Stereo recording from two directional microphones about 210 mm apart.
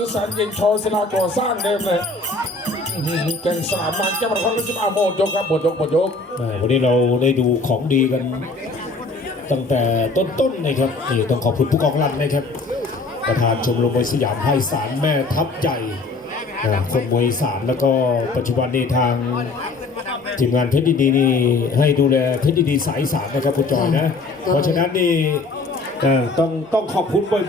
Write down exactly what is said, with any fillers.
สันยิงโชว์สนาก่อสร้างเดิมเลยเก่งสนามมันจะมาเขาจะมาโหมดยกครับหมดยกหมดยกวันนี้เราได้ดูของดีกันตั้งแต่ต้นๆนะครับนี่ต้องขอบคุณผู้กองรันนะครับประธานชมรมมวยสยามให้สารแม่ทัพใหญ่คนมวยสารแล้วก็ปัจจุบันนี้ทางทีมงานเพชรดีๆนี่ให้ดูแลเพชรดีๆสายสารนะครับคุณจอยนะเพราะฉะนั้นนี่ต้องต้องขอบคุณบ่อย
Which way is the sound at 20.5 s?
40° left (ahead or behind).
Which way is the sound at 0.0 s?
30° left (ahead or behind).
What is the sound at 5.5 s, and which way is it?
Speech, 30° left (ahead or behind).